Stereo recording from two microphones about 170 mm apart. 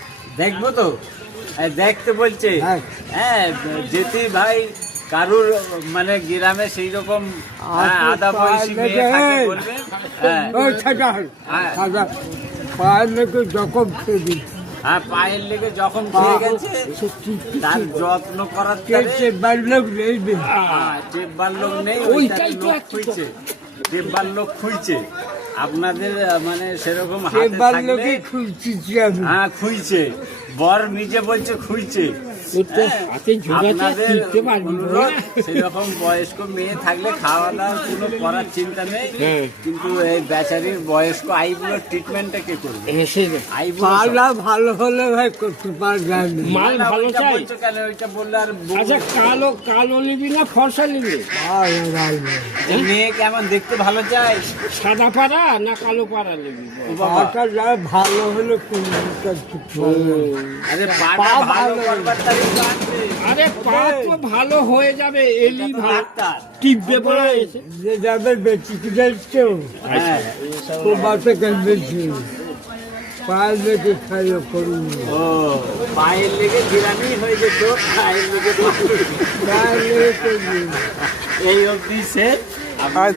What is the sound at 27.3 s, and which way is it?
A man's voice, centre (ahead or behind).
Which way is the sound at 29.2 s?
15° left (ahead or behind).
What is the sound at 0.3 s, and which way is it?
A man's voice, 20° left (ahead or behind).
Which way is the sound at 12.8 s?
Centre (ahead or behind).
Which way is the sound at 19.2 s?
Centre (ahead or behind).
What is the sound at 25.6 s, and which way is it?
Speech, 20° left (ahead or behind).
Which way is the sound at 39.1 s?
45° left (ahead or behind).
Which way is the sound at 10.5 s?
15° right (ahead or behind).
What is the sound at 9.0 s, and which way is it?
Speech, 15° right (ahead or behind).